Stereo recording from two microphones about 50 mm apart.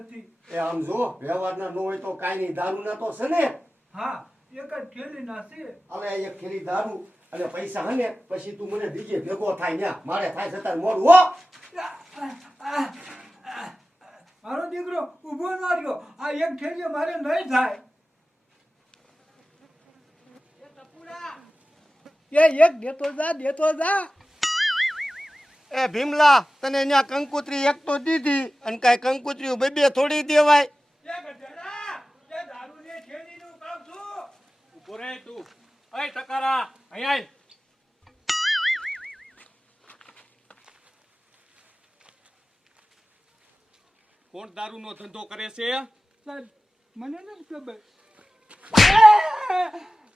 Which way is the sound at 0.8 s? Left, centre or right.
Right.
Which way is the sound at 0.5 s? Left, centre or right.
Right.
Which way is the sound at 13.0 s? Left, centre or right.
Centre.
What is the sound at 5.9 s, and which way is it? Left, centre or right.
A man's voice, right.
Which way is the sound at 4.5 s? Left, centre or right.
Centre.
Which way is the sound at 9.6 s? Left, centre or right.
Right.